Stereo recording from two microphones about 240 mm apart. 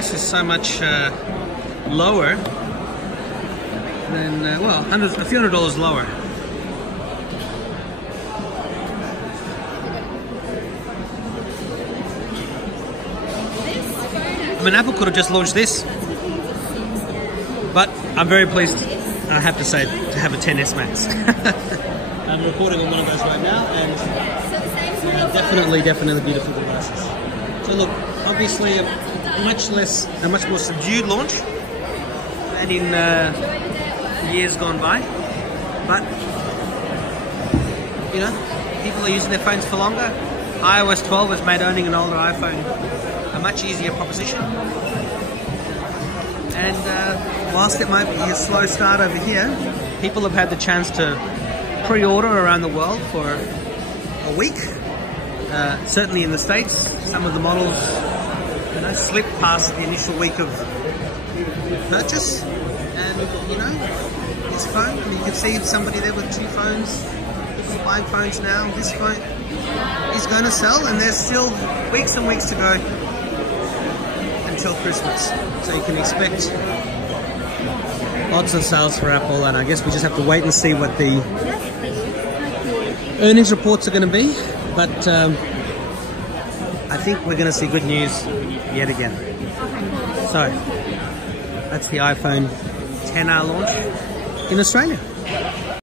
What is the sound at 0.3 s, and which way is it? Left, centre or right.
A man's voice, centre.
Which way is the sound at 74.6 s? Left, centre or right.
Centre.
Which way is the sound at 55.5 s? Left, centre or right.
Centre.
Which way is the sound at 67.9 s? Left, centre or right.
Centre.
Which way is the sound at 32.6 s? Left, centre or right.
Centre.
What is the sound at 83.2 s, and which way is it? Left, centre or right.
Speech, centre.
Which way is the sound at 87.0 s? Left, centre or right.
Centre.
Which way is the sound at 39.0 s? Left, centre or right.
Centre.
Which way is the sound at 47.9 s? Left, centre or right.
Centre.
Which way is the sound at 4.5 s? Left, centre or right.
Centre.